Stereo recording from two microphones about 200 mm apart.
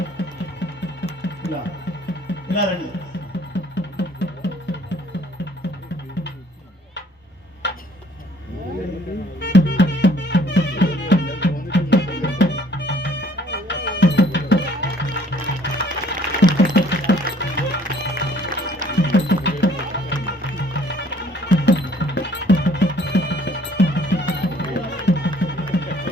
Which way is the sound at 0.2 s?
60° left (ahead or behind).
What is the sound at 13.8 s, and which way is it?
Music, 60° left (ahead or behind).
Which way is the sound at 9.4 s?
60° left (ahead or behind).